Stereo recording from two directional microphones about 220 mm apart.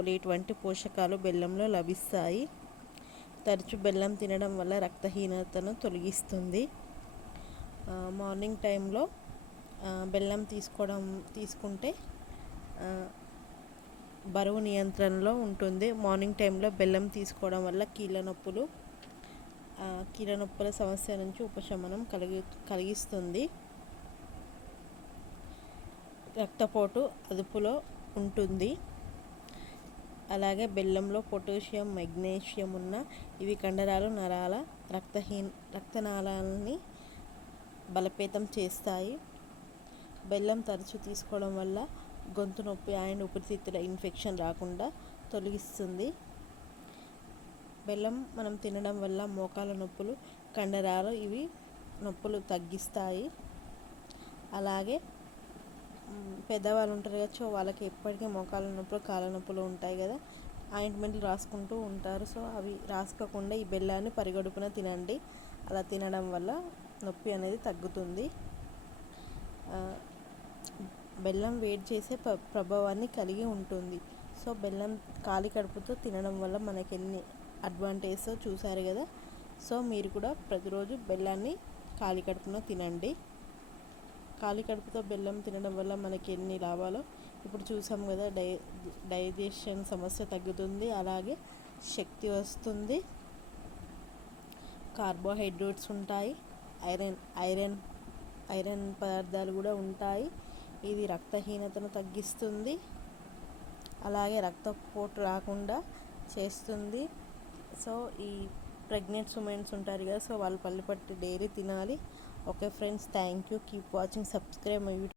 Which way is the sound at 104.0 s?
15° left (ahead or behind).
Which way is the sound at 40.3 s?
20° left (ahead or behind).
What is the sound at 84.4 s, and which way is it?
Speech, 20° left (ahead or behind).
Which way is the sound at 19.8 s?
30° left (ahead or behind).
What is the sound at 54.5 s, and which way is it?
Speech, 20° left (ahead or behind).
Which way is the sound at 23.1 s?
25° left (ahead or behind).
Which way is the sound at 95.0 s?
20° left (ahead or behind).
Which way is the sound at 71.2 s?
20° left (ahead or behind).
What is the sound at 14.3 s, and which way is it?
Speech, 25° left (ahead or behind).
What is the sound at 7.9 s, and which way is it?
Speech, 20° left (ahead or behind).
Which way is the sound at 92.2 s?
20° left (ahead or behind).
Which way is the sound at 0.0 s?
25° left (ahead or behind).